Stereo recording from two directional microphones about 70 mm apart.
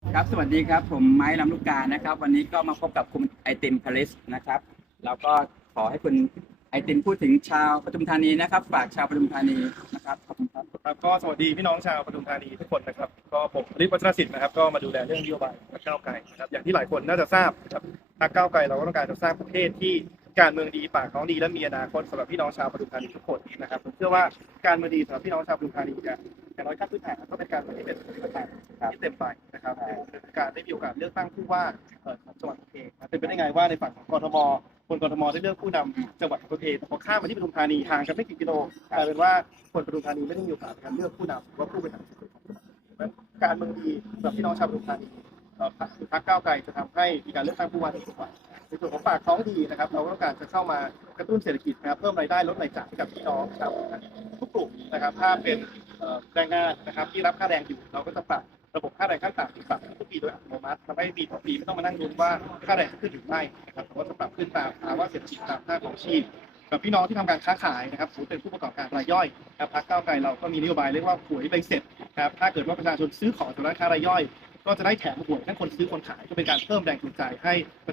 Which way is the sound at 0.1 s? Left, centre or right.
Centre.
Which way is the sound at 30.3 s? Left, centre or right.
Left.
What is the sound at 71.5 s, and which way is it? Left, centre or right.
Speech, left.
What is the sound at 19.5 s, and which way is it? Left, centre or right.
A man's voice, left.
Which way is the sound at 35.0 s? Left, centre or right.
Left.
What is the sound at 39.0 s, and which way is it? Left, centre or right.
A man's voice, left.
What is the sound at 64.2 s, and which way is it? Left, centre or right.
A man's voice, left.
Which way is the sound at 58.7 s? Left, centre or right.
Left.